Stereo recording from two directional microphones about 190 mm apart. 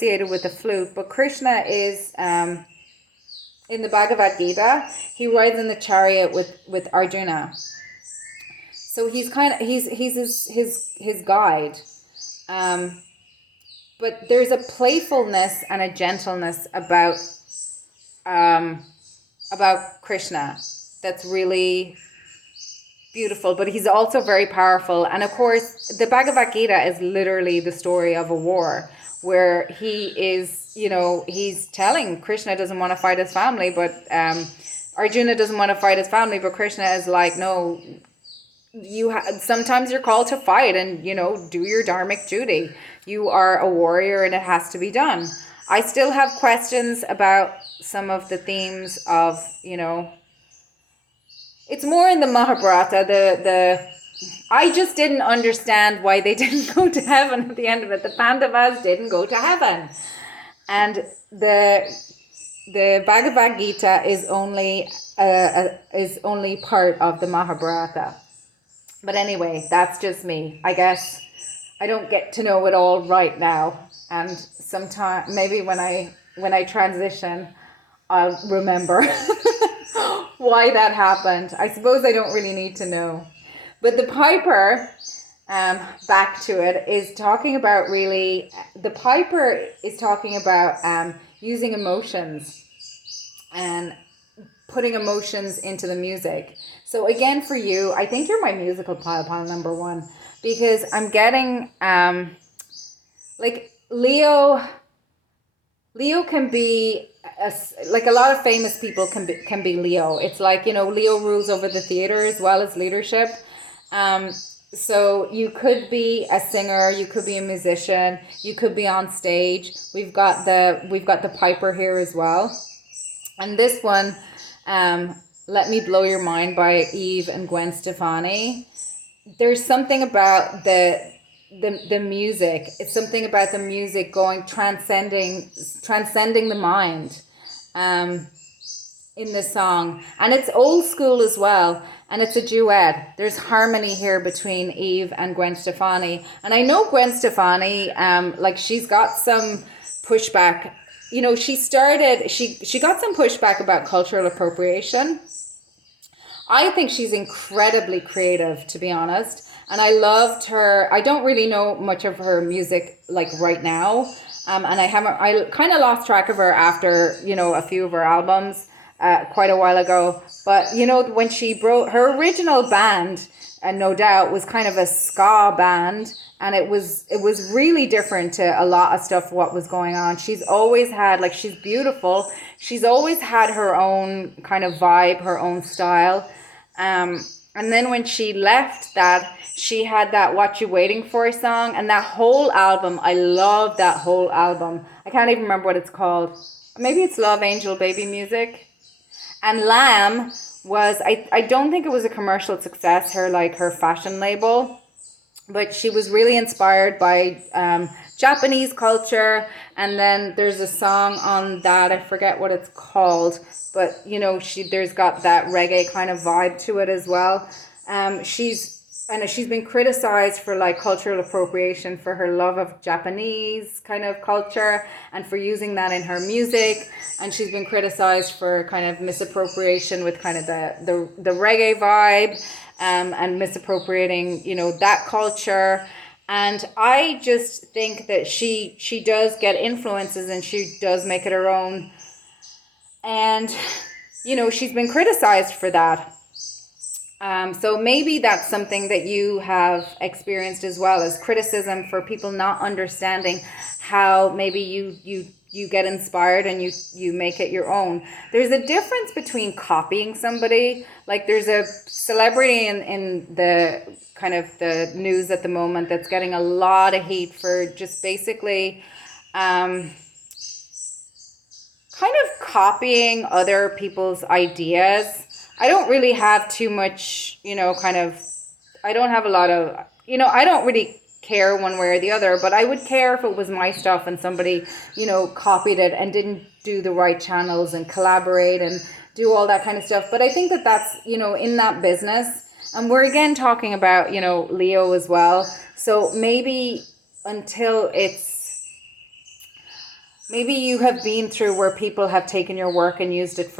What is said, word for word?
associated with the flute. But Krishna is, um, in the Bhagavad Gita, he rides in the chariot with, with Arjuna. So he's kind of, he's, he's his, his, his guide. Um, but there's a playfulness and a gentleness about, um, about Krishna that's really beautiful, but he's also very powerful. And of course, the Bhagavad Gita is literally the story of a war where he is, you know, he's telling Krishna doesn't want to fight his family, but um, Arjuna doesn't want to fight his family, but Krishna is like, no, you ha- sometimes you're called to fight and, you know, do your dharmic duty. You are a warrior and it has to be done. I still have questions about some of the themes of, you know, it's more in the Mahabharata, the, the, I just didn't understand why they didn't go to heaven at the end of it. The Pandavas didn't go to heaven. And the, the Bhagavad Gita is only, uh, uh, is only part of the Mahabharata. But anyway, that's just me. I guess I don't get to know it all right now. And sometime, maybe when I, when I transition, I'll remember why that happened. I suppose I don't really need to know. But the Piper, um, back to it, is talking about really, the Piper is talking about um, using emotions and putting emotions into the music. So again, for you, I think you're my musical pile pile number one, because I'm getting, um, like Leo, Leo can be, a, like a lot of famous people can be, can be Leo. It's like, you know, Leo rules over the theater as well as leadership. Um, so you could be a singer, you could be a musician, you could be on stage. We've got the, we've got the Piper here as well. And this one, um, Let Me Blow Your Mind by Eve and Gwen Stefani. There's something about the, the, the music. It's something about the music going, transcending, transcending the mind, um, in the song. And it's old school as well. And it's a duet. There's harmony here between Eve and Gwen Stefani. And I know Gwen Stefani, um, like she's got some pushback. You know, she started, she, she got some pushback about cultural appropriation. I think she's incredibly creative, to be honest. And I loved her. I don't really know much of her music like right now. Um, and I haven't, I kind of lost track of her after, you know, a few of her albums uh, quite a while ago. But, you know, when she broke, her original band, and uh, No Doubt, was kind of a ska band. And it was, it was really different to a lot of stuff, what was going on. She's always had, like, she's beautiful. She's always had her own kind of vibe, her own style. Um, and then when she left that, she had that What You Waiting For song, and that whole album. I love that whole album. I can't even remember what it's called. Maybe it's Love Angel Baby Music. And Lamb was, I, I don't think it was a commercial success, her like her fashion label, but she was really inspired by um, Japanese culture. And then there's a song on that, I forget what it's called, but you know, she there's got that reggae kind of vibe to it as well. Um, she's and she's been criticized for like cultural appropriation for her love of Japanese kind of culture and for using that in her music. And she's been criticized for kind of misappropriation with kind of the, the, the reggae vibe um, and misappropriating, you know, that culture. And I just think that she, she does get influences and she does make it her own. And, you know, she's been criticized for that. Um, so maybe that's something that you have experienced as well, as criticism for people not understanding how maybe you you you get inspired and you you make it your own. There's a difference between copying somebody. Like there's a celebrity in, in the kind of the news at the moment that's getting a lot of heat for just basically um, kind of copying other people's ideas. I don't really have too much, you know, kind of, I don't have a lot of, you know, I don't really care one way or the other, but I would care if it was my stuff and somebody, you know, copied it and didn't do the right channels and collaborate and do all that kind of stuff. But I think that that's, you know, in that business. And we're again talking about, you know, Leo as well. So maybe until it's, maybe you have been through where people have taken your work and used it for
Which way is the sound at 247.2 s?
5° left (ahead or behind).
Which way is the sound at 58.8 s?
25° right (ahead or behind).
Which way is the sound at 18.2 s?
10° left (ahead or behind).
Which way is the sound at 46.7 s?
5° left (ahead or behind).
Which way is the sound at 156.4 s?
25° right (ahead or behind).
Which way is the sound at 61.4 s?
20° right (ahead or behind).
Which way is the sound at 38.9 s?
Centre (ahead or behind).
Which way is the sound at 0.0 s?
10° right (ahead or behind).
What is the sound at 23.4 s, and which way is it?
Speech, centre (ahead or behind).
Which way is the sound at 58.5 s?
15° right (ahead or behind).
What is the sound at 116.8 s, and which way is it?
Speech, 25° right (ahead or behind).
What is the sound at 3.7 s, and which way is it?
A woman's voice, 25° right (ahead or behind).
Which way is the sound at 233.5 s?
Centre (ahead or behind).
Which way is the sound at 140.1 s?
25° right (ahead or behind).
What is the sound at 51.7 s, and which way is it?
A woman's voice, centre (ahead or behind).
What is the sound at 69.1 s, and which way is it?
Speech, 10° right (ahead or behind).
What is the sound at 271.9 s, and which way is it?
A woman's voice, centre (ahead or behind).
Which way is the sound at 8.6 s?
25° right (ahead or behind).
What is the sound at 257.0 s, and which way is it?
A woman's voice, 5° left (ahead or behind).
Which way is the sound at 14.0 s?
25° right (ahead or behind).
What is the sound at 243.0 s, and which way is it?
A woman's voice, 10° left (ahead or behind).